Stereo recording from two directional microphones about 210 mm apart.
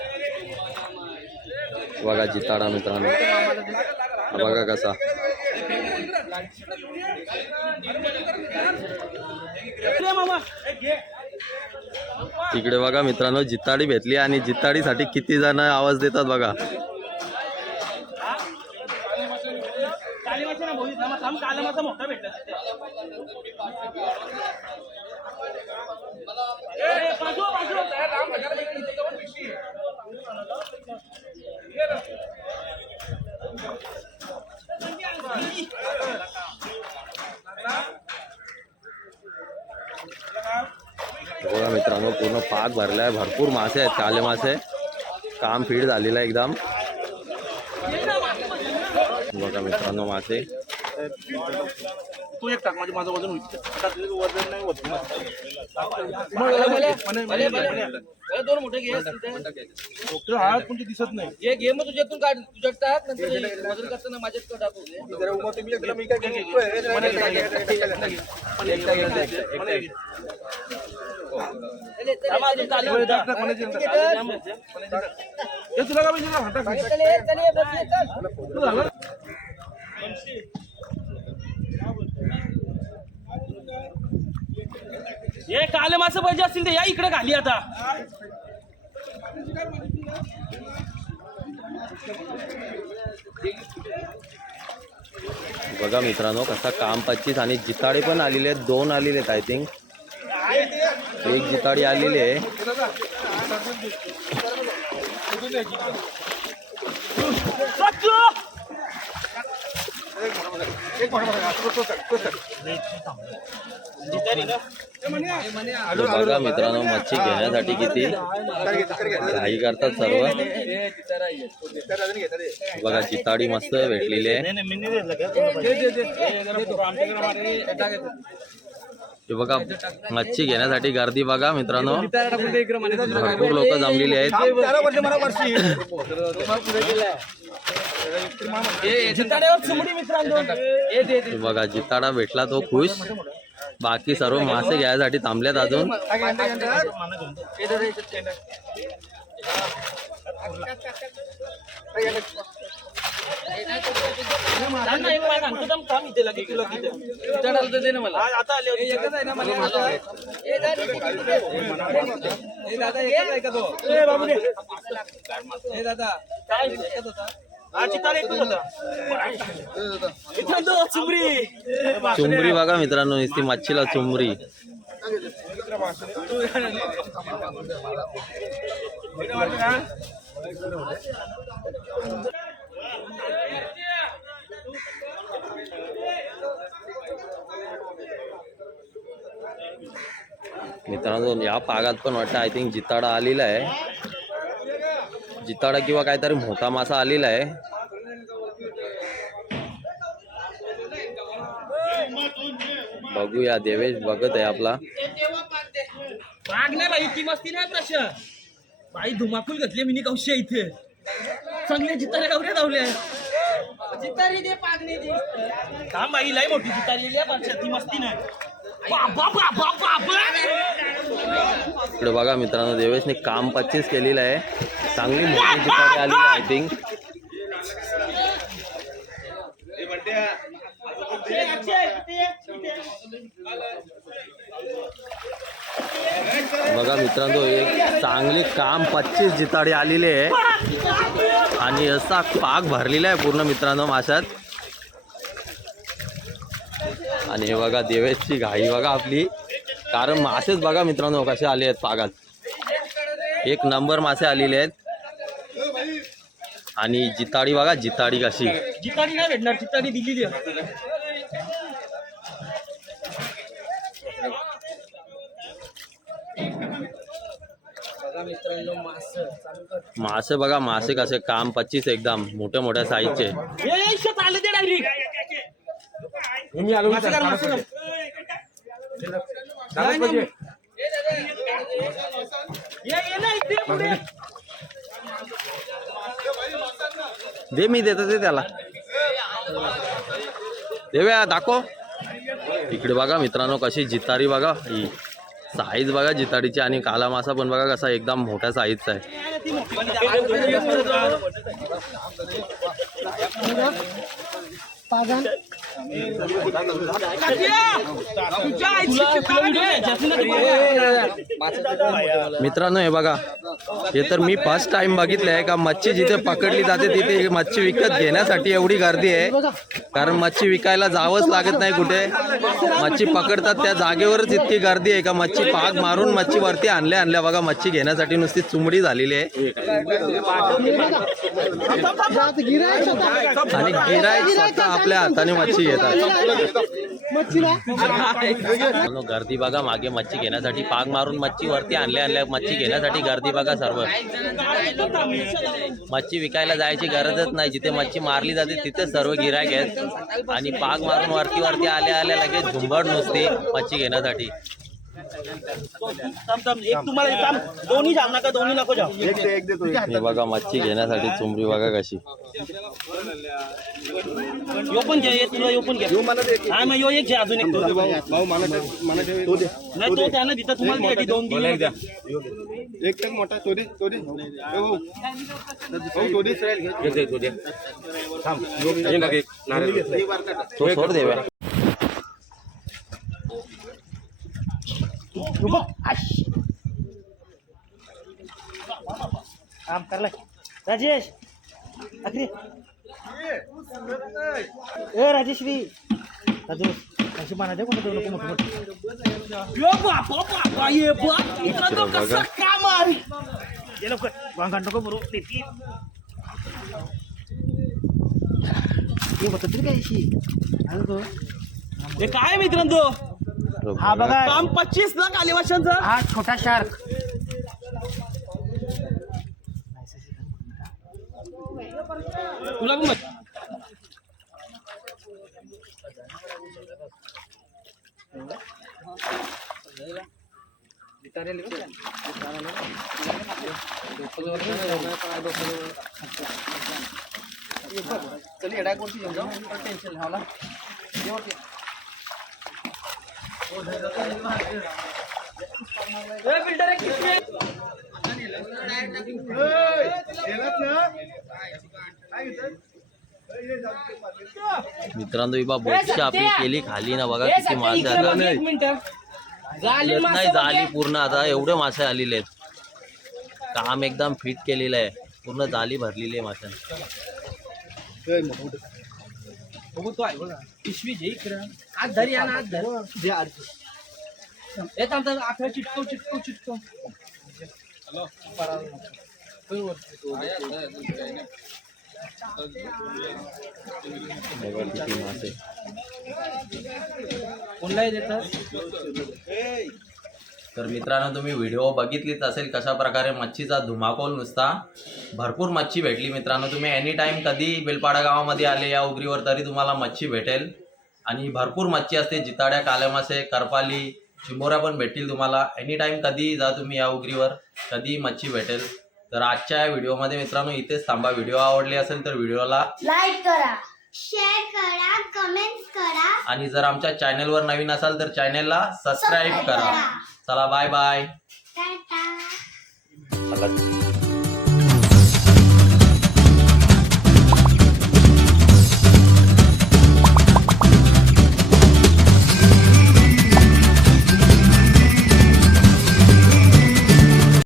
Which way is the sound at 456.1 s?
20° right (ahead or behind).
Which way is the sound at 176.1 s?
5° right (ahead or behind).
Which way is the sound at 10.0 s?
20° right (ahead or behind).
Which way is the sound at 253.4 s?
Centre (ahead or behind).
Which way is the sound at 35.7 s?
15° right (ahead or behind).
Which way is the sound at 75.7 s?
10° left (ahead or behind).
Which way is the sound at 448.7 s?
50° left (ahead or behind).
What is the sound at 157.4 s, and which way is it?
A man's voice, 5° left (ahead or behind).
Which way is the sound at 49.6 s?
10° right (ahead or behind).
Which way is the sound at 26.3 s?
25° right (ahead or behind).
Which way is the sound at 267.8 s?
25° left (ahead or behind).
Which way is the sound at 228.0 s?
50° left (ahead or behind).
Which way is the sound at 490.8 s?
5° left (ahead or behind).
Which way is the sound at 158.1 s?
15° right (ahead or behind).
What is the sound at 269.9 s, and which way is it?
Speech, 5° right (ahead or behind).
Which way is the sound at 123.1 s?
5° right (ahead or behind).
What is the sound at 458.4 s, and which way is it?
A man's voice, 25° right (ahead or behind).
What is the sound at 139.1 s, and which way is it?
Speech, 15° right (ahead or behind).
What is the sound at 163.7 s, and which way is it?
A man's voice, 5° right (ahead or behind).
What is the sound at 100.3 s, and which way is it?
Chatter, 20° right (ahead or behind).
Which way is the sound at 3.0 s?
50° right (ahead or behind).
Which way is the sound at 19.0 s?
20° right (ahead or behind).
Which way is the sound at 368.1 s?
40° left (ahead or behind).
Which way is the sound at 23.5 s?
30° right (ahead or behind).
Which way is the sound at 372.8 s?
40° left (ahead or behind).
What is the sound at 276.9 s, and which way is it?
Speech, 10° right (ahead or behind).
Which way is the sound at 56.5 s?
5° right (ahead or behind).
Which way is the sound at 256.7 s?
Centre (ahead or behind).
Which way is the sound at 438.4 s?
5° right (ahead or behind).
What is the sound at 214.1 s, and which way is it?
A woman's voice, 45° left (ahead or behind).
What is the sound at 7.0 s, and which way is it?
A man's voice, 45° right (ahead or behind).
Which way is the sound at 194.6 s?
40° left (ahead or behind).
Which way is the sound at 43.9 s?
5° right (ahead or behind).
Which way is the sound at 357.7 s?
10° left (ahead or behind).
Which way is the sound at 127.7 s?
10° left (ahead or behind).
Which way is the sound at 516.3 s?
5° left (ahead or behind).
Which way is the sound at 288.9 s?
5° left (ahead or behind).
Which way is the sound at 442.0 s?
10° left (ahead or behind).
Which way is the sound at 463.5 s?
Centre (ahead or behind).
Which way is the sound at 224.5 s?
45° left (ahead or behind).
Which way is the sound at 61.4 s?
Centre (ahead or behind).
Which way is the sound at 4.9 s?
50° right (ahead or behind).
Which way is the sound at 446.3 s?
40° left (ahead or behind).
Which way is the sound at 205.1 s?
30° left (ahead or behind).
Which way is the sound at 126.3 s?
25° left (ahead or behind).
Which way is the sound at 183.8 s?
50° left (ahead or behind).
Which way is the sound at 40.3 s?
10° right (ahead or behind).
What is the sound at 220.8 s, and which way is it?
Speech, 45° left (ahead or behind).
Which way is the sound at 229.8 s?
45° left (ahead or behind).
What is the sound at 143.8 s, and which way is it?
Speech, 5° right (ahead or behind).